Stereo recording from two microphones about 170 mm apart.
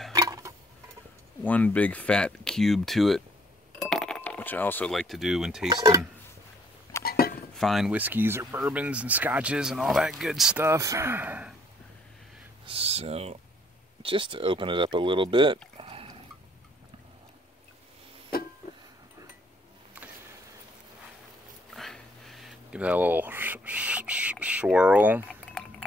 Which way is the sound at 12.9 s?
35° right (ahead or behind).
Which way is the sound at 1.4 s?
10° left (ahead or behind).